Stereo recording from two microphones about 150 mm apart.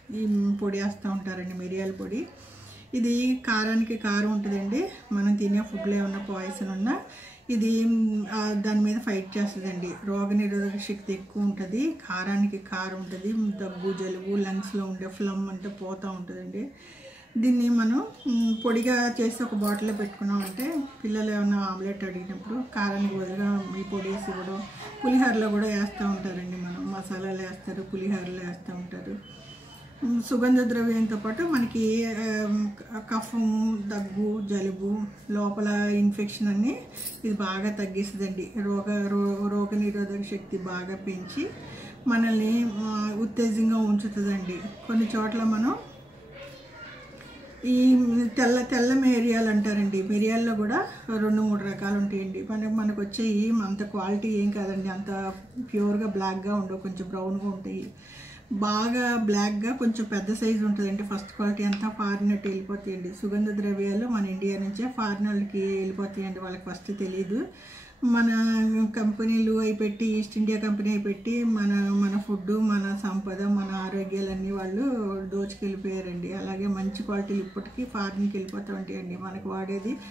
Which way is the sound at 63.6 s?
15° right (ahead or behind).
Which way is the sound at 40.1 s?
15° right (ahead or behind).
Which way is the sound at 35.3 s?
10° right (ahead or behind).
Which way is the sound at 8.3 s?
10° right (ahead or behind).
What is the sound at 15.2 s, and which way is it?
Speech, 10° right (ahead or behind).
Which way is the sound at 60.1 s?
15° right (ahead or behind).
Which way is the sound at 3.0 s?
10° right (ahead or behind).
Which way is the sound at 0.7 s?
10° right (ahead or behind).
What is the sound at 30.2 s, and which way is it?
A woman's voice, 10° right (ahead or behind).